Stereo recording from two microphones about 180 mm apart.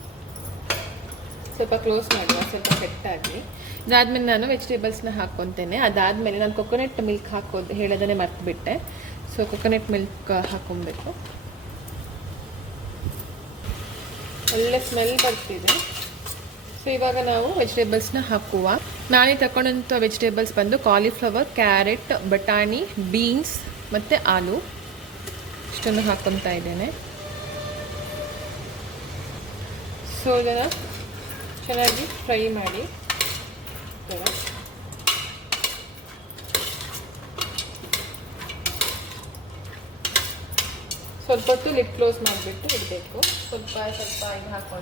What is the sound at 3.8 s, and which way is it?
A woman's voice, 60° right (ahead or behind).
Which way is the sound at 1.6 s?
35° right (ahead or behind).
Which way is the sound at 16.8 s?
40° right (ahead or behind).